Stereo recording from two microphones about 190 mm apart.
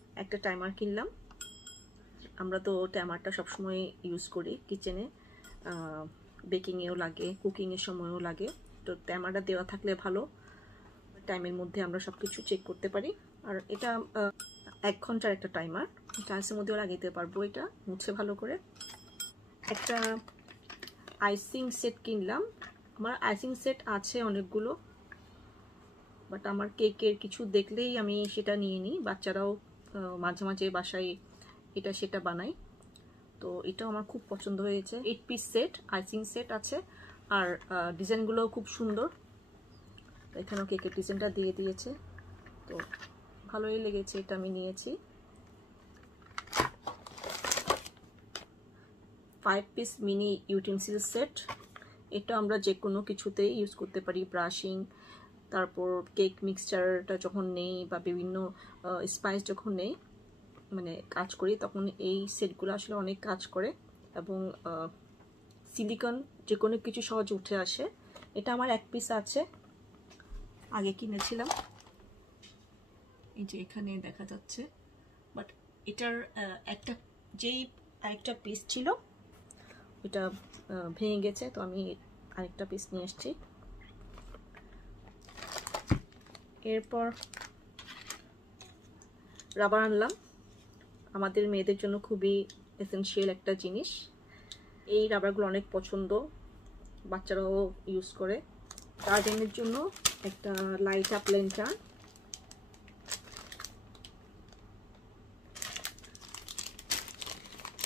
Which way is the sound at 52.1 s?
10° right (ahead or behind).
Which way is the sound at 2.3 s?
10° right (ahead or behind).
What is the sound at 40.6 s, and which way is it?
Speech, 10° right (ahead or behind).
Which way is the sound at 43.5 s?
10° right (ahead or behind).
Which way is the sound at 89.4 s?
10° right (ahead or behind).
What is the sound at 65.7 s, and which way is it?
Speech, 10° right (ahead or behind).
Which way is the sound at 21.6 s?
5° right (ahead or behind).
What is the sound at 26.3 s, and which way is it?
Speech, 5° right (ahead or behind).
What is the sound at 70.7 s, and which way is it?
Speech, 10° right (ahead or behind).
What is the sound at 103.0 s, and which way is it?
Crushing, 15° right (ahead or behind).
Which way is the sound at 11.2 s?
10° right (ahead or behind).